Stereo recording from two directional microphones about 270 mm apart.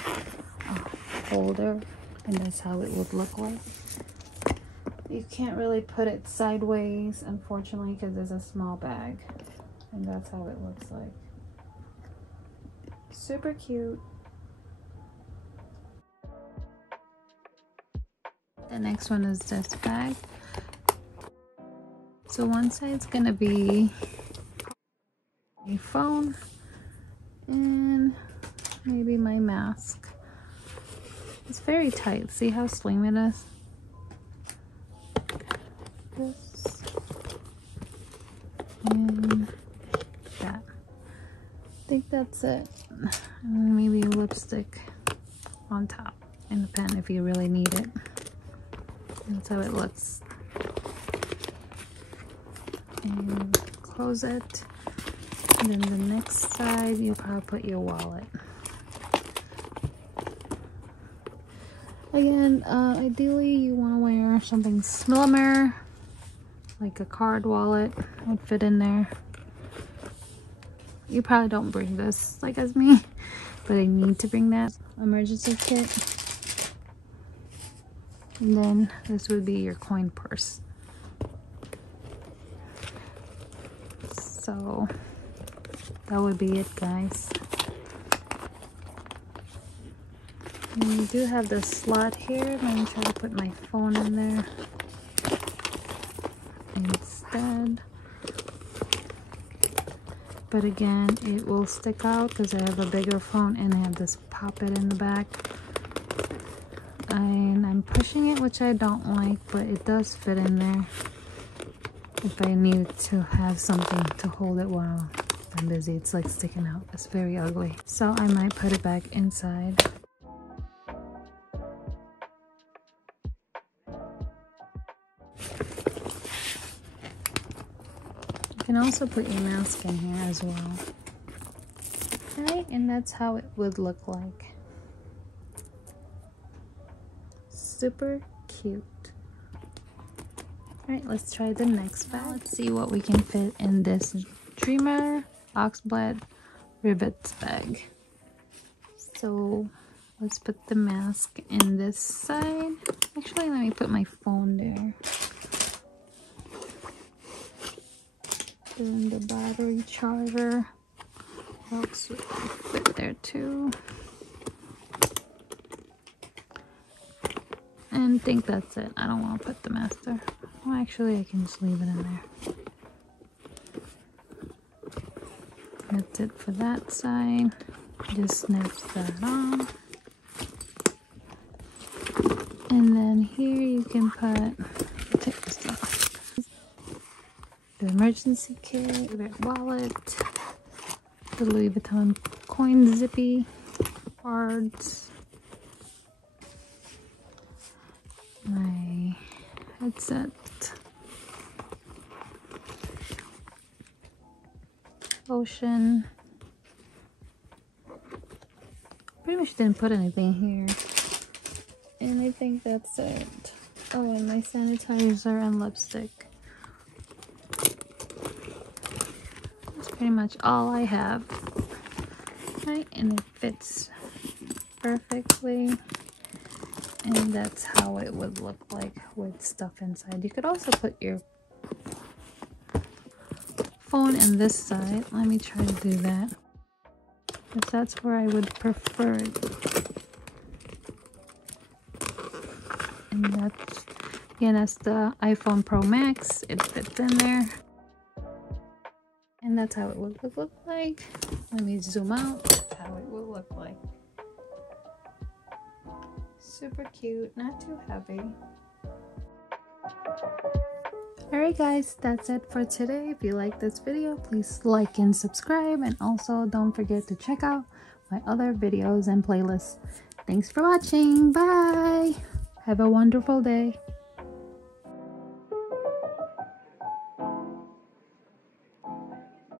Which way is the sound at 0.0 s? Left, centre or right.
Centre.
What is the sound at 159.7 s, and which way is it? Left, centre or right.
Speech, centre.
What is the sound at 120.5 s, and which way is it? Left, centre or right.
Music, centre.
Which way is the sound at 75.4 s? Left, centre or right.
Right.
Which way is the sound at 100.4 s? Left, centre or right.
Centre.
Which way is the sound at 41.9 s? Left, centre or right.
Centre.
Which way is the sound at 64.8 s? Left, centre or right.
Centre.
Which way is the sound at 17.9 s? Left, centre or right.
Centre.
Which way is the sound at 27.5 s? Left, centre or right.
Centre.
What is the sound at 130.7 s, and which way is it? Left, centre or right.
Crumpling, centre.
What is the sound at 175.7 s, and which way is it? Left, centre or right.
Typing, centre.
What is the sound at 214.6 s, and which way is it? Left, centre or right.
Speech, right.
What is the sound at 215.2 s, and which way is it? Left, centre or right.
Speech, centre.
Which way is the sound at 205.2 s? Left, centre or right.
Centre.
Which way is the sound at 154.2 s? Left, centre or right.
Right.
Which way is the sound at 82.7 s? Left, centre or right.
Centre.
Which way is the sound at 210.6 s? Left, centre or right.
Right.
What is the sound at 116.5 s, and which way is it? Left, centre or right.
Speech, centre.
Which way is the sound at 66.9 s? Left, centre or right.
Centre.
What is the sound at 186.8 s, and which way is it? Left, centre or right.
Zipper, centre.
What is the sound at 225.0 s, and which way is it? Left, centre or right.
Speech, centre.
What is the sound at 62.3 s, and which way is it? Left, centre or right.
Child singing, centre.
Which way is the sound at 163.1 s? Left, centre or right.
Centre.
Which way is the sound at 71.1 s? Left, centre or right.
Centre.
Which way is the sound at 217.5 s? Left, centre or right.
Centre.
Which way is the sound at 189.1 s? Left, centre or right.
Centre.